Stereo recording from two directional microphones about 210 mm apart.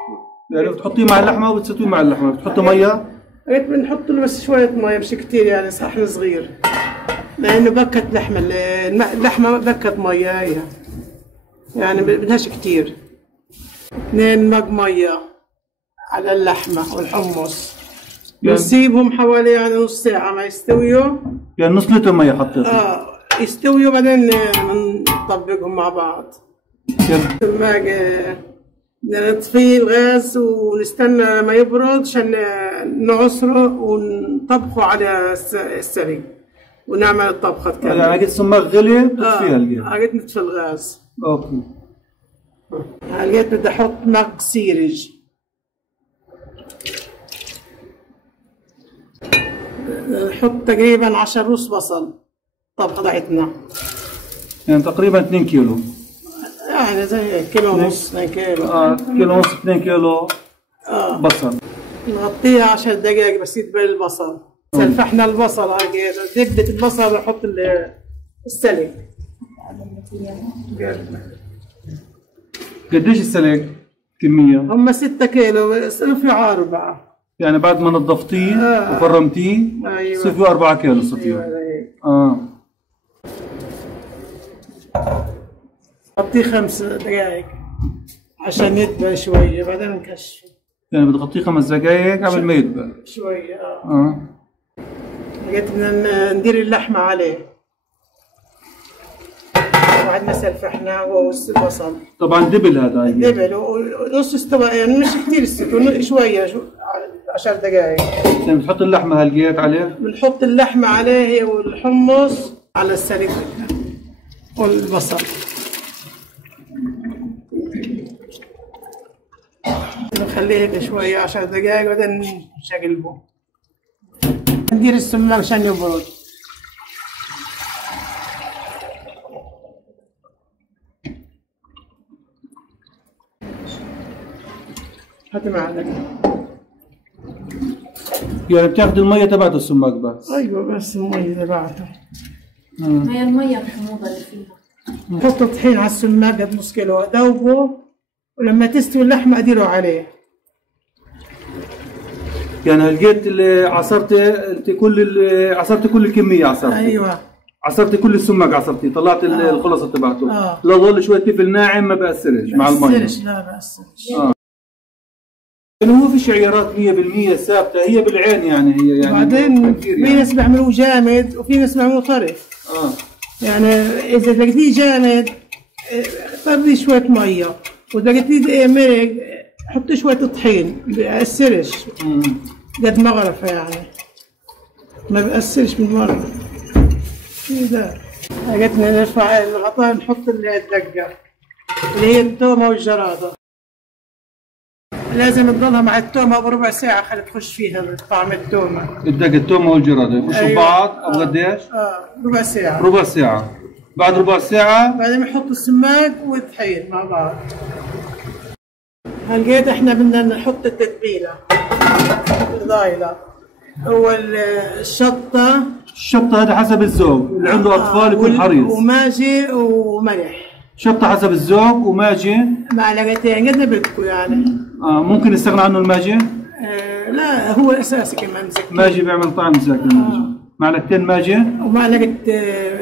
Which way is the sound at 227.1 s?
40° right (ahead or behind).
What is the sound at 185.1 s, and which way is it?
A man's voice, 30° right (ahead or behind).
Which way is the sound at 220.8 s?
Centre (ahead or behind).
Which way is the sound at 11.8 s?
25° right (ahead or behind).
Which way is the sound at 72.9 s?
Centre (ahead or behind).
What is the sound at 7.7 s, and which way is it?
A man's voice, 35° right (ahead or behind).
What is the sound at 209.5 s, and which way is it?
Speech, 35° right (ahead or behind).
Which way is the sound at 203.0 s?
Centre (ahead or behind).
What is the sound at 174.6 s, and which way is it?
A man's voice, 30° right (ahead or behind).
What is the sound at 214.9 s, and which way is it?
Speech, 35° right (ahead or behind).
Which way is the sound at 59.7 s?
5° right (ahead or behind).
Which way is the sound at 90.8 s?
Centre (ahead or behind).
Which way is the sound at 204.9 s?
45° right (ahead or behind).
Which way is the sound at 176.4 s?
30° right (ahead or behind).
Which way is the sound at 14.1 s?
40° right (ahead or behind).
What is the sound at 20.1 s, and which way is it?
Speech, 45° right (ahead or behind).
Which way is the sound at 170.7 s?
30° right (ahead or behind).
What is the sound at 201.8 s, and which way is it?
A man's voice, 45° right (ahead or behind).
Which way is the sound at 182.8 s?
30° right (ahead or behind).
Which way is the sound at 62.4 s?
40° right (ahead or behind).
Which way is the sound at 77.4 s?
Centre (ahead or behind).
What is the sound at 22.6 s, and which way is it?
A man's voice, 35° right (ahead or behind).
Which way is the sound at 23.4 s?
35° right (ahead or behind).